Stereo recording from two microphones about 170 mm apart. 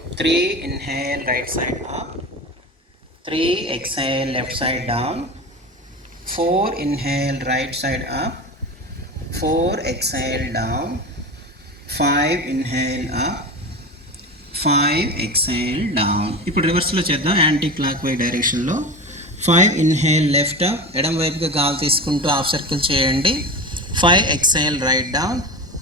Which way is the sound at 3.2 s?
30° right (ahead or behind).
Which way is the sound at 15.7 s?
35° right (ahead or behind).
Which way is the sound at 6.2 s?
55° right (ahead or behind).